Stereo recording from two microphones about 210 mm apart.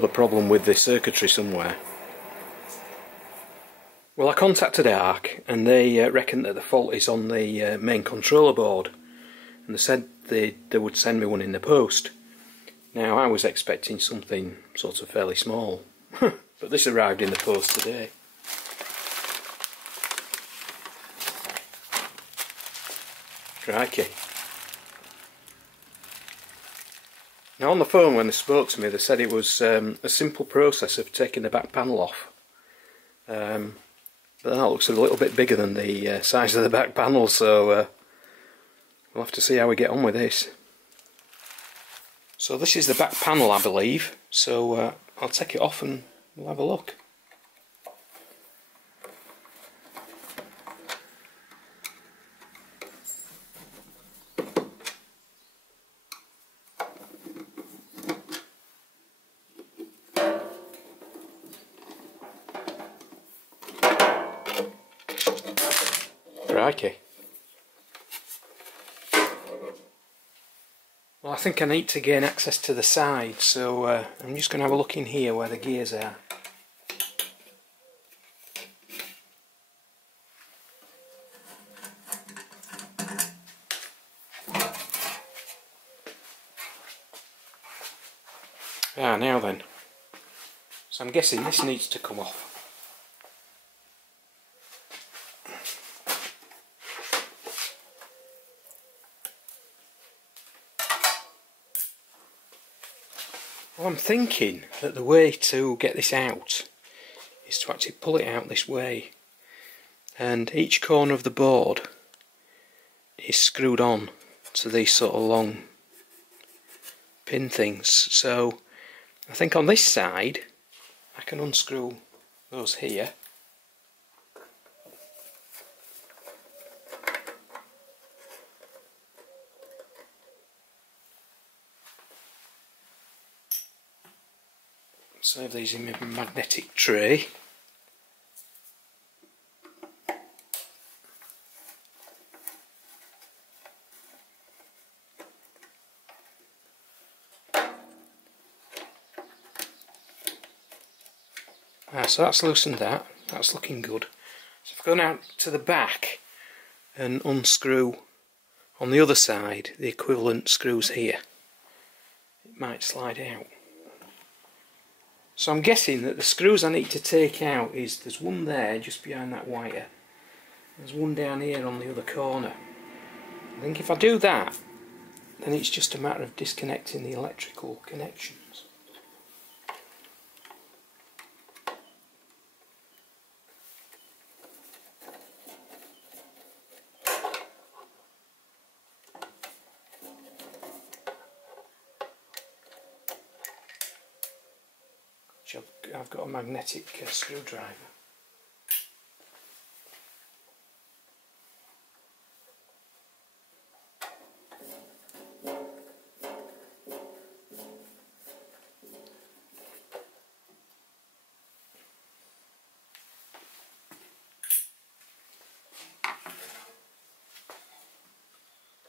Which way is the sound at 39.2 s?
5° left (ahead or behind).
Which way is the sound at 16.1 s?
10° right (ahead or behind).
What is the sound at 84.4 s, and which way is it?
Drawer open or close, centre (ahead or behind).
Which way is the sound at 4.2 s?
5° left (ahead or behind).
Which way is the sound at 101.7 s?
Centre (ahead or behind).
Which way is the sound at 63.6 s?
Centre (ahead or behind).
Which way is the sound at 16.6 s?
10° left (ahead or behind).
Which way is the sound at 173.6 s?
5° left (ahead or behind).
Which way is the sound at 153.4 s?
5° left (ahead or behind).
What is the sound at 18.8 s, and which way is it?
Crumpling, 5° right (ahead or behind).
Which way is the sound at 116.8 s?
5° left (ahead or behind).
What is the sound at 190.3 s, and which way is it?
Dishes, centre (ahead or behind).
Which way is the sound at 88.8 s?
Centre (ahead or behind).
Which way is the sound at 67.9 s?
Centre (ahead or behind).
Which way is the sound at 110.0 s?
5° left (ahead or behind).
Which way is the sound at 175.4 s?
Centre (ahead or behind).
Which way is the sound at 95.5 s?
5° right (ahead or behind).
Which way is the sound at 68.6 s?
Centre (ahead or behind).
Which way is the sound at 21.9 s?
5° right (ahead or behind).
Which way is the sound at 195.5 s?
Centre (ahead or behind).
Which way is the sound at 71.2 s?
Centre (ahead or behind).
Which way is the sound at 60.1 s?
5° right (ahead or behind).